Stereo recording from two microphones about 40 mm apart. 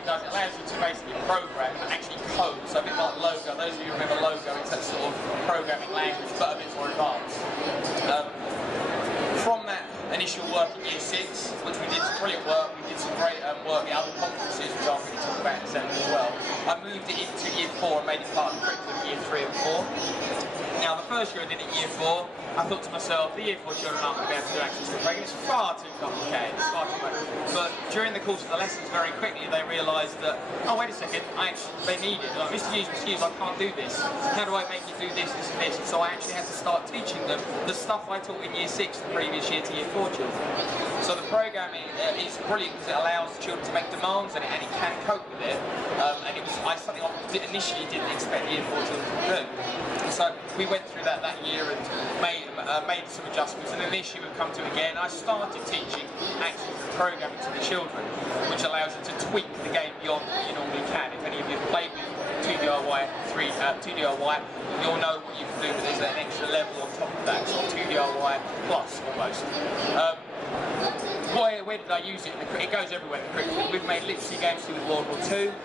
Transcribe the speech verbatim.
It allows you to basically program and actually code, so a bit like Logo. Those of you who remember Logo, it's that sort of programming language, but a bit more advanced. Um, from that initial work in year six, which we did some brilliant work, we did some great um, work at other conferences, which I'll really talk about in a second as well. I moved it into year four and made it part of the curriculum in year three and four. Now, the first year I did it in year four, I thought to myself, the year four children aren't going to be able to do access to programming. It's far too complicated, it's far too much. But during the course of the lessons, very quickly, they realised that, oh, wait a second, I actually, they need it. Like, Mister Hughes, Mister Hughes, I can't do this. How do I make you do this, this and this? And so I actually had to start teaching them the stuff I taught in year six the previous year to year four children. So the programming uh, is brilliant because it allows the children to make demands and it, and it can cope with it. Um, and it was I, something I initially didn't expect year four children to do. So we went through that that year and made, uh, made some adjustments, and then this year we've come to again. I started teaching actually programming to the children, which allows you to tweak the game beyond what you normally can. If any of you have played with two D I Y, three, uh, two D I Y, you'll know what you can do, but there's an extra level on top of that, sort of two D I Y plus almost. Um, Where, where did I use it? It goes everywhere in the curriculum. We've made literacy games to do with World War Two.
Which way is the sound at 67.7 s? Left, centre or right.
Centre.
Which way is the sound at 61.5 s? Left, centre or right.
Centre.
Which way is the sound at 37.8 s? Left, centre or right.
Centre.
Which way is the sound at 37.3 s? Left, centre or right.
Centre.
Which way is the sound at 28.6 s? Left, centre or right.
Left.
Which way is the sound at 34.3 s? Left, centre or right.
Centre.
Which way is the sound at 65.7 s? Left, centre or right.
Centre.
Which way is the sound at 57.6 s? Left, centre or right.
Centre.